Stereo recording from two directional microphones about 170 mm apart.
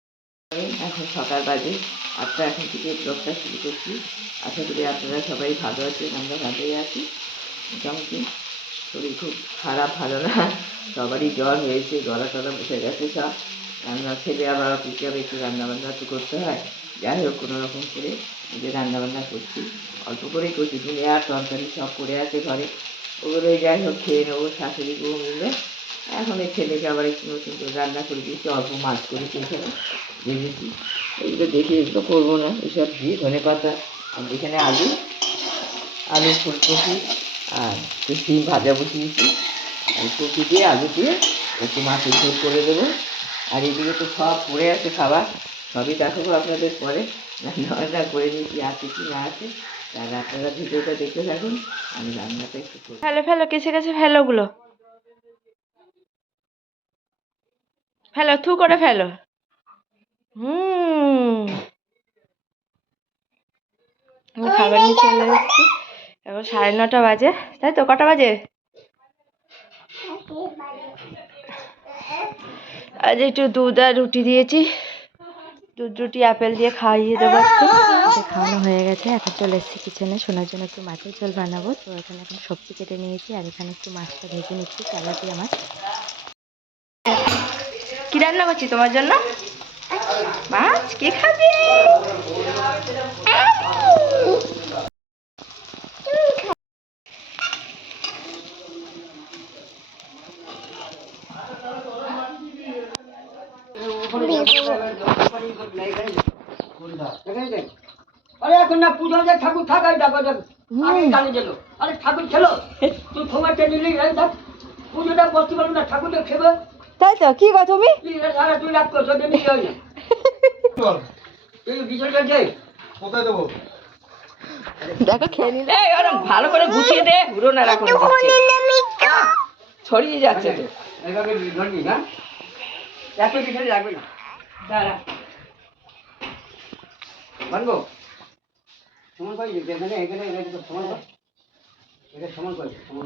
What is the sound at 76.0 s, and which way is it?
Speech, 5° left (ahead or behind).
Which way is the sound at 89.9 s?
10° left (ahead or behind).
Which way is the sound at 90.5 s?
5° right (ahead or behind).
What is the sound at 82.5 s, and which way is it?
Speech, 35° right (ahead or behind).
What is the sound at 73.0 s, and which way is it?
Speech, 5° left (ahead or behind).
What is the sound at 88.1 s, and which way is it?
Speech, 5° right (ahead or behind).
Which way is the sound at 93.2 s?
15° left (ahead or behind).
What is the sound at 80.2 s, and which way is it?
Speech, 45° right (ahead or behind).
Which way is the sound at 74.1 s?
15° left (ahead or behind).